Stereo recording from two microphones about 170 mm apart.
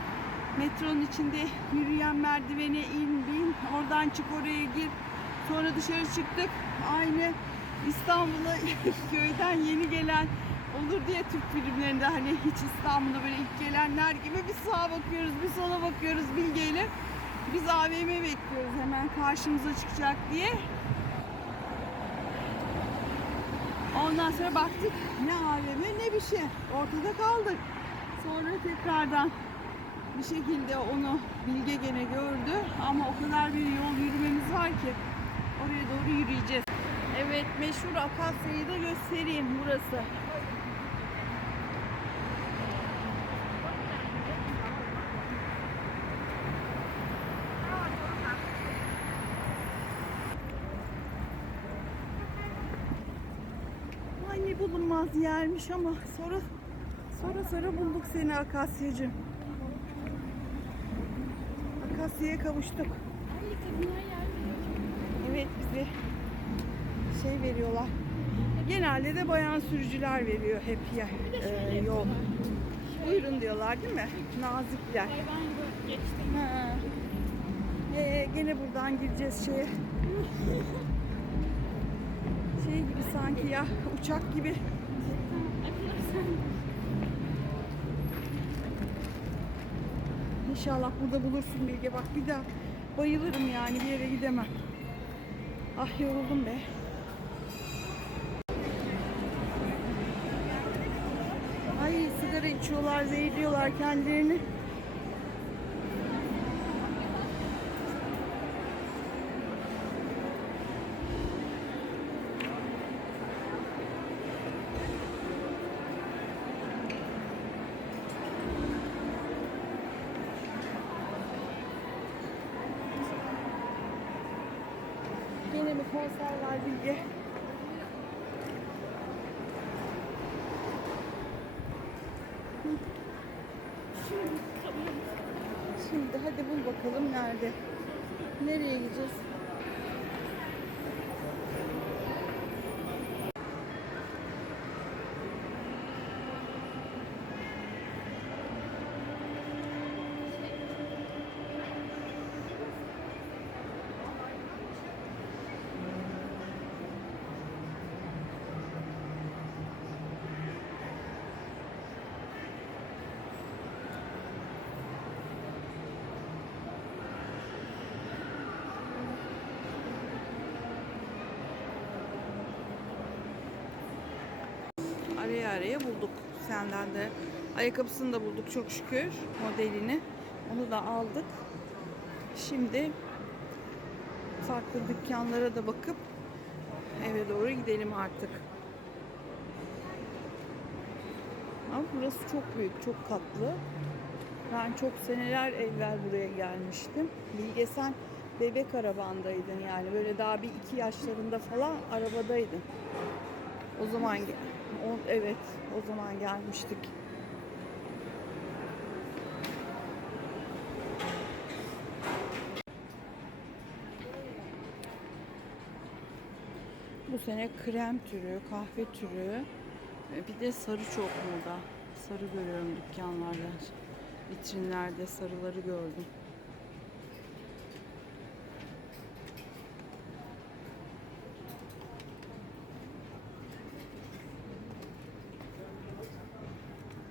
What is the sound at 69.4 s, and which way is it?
Speech, 5° right (ahead or behind).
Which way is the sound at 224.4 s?
Centre (ahead or behind).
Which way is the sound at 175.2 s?
Centre (ahead or behind).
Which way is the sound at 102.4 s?
10° right (ahead or behind).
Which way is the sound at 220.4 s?
Centre (ahead or behind).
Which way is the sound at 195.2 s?
10° left (ahead or behind).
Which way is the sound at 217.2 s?
10° left (ahead or behind).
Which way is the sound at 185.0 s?
5° left (ahead or behind).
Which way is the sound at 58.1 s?
5° right (ahead or behind).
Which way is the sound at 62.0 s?
Centre (ahead or behind).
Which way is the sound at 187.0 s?
Centre (ahead or behind).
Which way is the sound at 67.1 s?
25° right (ahead or behind).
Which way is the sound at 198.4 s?
20° left (ahead or behind).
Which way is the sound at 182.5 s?
Centre (ahead or behind).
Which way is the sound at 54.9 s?
Centre (ahead or behind).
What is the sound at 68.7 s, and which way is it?
Speech, 5° right (ahead or behind).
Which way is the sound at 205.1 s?
10° left (ahead or behind).